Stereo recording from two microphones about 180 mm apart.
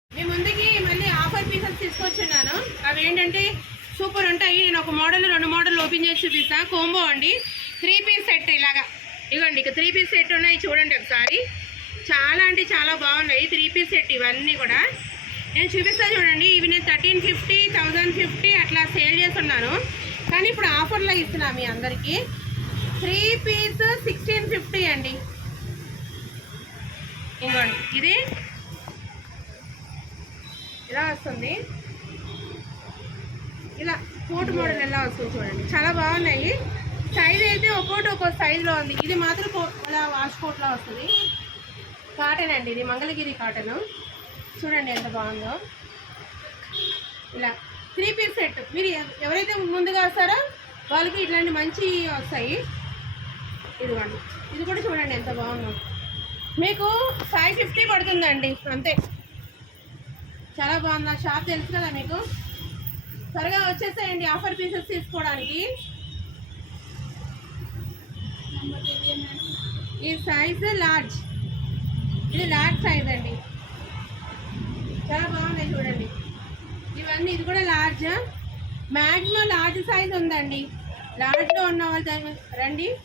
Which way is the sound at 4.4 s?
15° right (ahead or behind).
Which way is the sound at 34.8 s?
10° right (ahead or behind).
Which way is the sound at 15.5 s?
15° right (ahead or behind).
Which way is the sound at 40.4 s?
20° right (ahead or behind).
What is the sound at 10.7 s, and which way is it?
A woman's voice, 10° right (ahead or behind).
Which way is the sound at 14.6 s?
10° left (ahead or behind).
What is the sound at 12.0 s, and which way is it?
A woman's voice, 5° left (ahead or behind).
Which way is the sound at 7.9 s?
20° right (ahead or behind).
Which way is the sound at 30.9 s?
10° right (ahead or behind).